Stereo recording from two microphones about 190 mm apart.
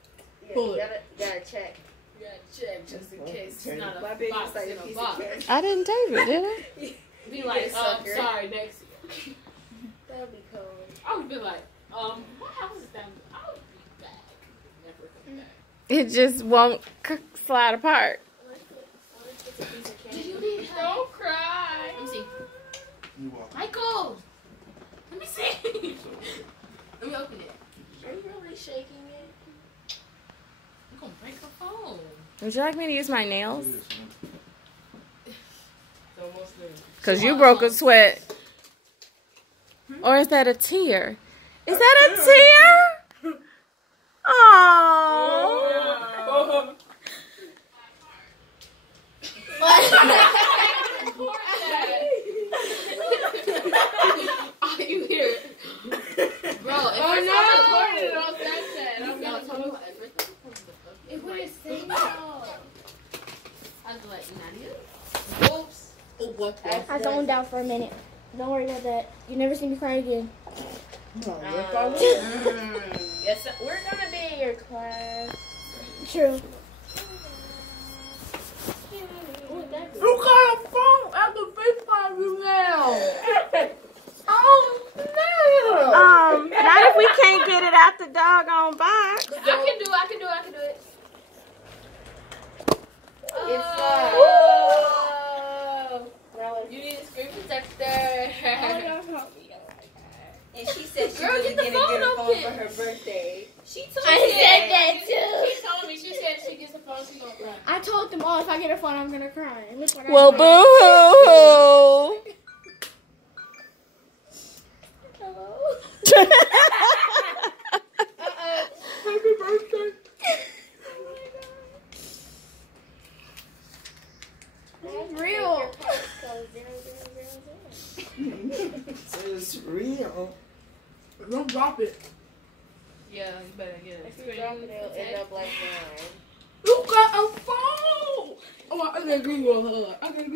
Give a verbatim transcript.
Yeah, Pull you gotta, it. You gotta check. You gotta check just in case it's not a box like in a piece box. Of I didn't tape it, did I? Be like, um, sorry, next year. That would be cool. I would be like, um, my house is down there. I would be back. Never come back. It just won't slide apart. Do you need help? Don't cry. Let me see. Michael! Let me see. Let me open it. Are you really shaking it? I'm gonna break her phone. Would you like me to use my nails? Because you broke a sweat. Hmm? Or is that a tear? Is that a tear? Oh. Are you here? Bro, if oh, no. I recorded it on Snapchat. I'm gonna tell you it would have said no. I was like, Nadia? Oops. Oh, what? I zoned out for a minute. Don't worry about that. You never see me cry again. No, um, mm. Yes, we're gonna be in your class. True. You got a phone at the FaceTime you now. Oh no! Um, not if we can't get it out the doggone box. I can do it. I can do it. I can do it. It's oh. uh, you need a screen protector. Oh, don't help me. And she said she Girl, was gonna get a phone for her birthday. She told I me said that too. She told me. She said she gets a phone, she's gonna cry. I told them all if I get a phone, I'm gonna cry. And look what well, boo hoo. Hello. uh-uh. Happy birthday. Oh my God. It's real. It's real. Don't drop it. Yeah, you better get it. If you drop it, it'll end up like mine. You got a phone! Oh, I gotta Google her. I gotta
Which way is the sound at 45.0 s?
15° left (ahead or behind).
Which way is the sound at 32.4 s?
15° left (ahead or behind).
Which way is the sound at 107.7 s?
20° left (ahead or behind).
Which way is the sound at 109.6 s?
20° left (ahead or behind).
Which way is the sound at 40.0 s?
20° left (ahead or behind).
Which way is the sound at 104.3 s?
25° left (ahead or behind).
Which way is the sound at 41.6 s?
15° left (ahead or behind).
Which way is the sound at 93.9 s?
10° right (ahead or behind).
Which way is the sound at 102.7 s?
25° left (ahead or behind).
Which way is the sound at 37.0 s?
15° left (ahead or behind).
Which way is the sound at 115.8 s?
20° left (ahead or behind).